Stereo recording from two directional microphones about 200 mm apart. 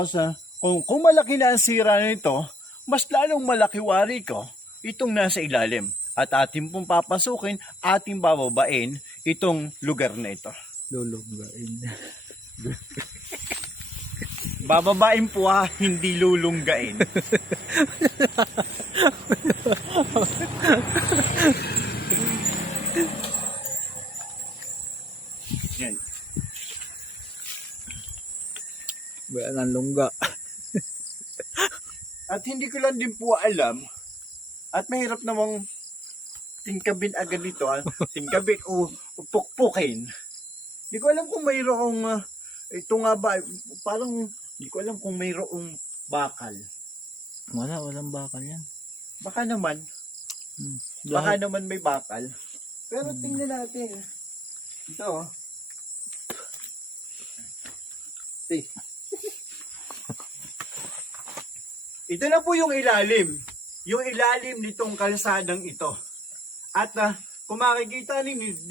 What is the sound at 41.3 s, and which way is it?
Speech, centre (ahead or behind).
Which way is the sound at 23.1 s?
30° left (ahead or behind).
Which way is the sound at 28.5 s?
5° right (ahead or behind).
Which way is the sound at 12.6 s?
10° right (ahead or behind).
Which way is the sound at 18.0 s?
20° right (ahead or behind).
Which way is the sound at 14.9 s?
10° right (ahead or behind).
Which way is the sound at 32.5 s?
25° left (ahead or behind).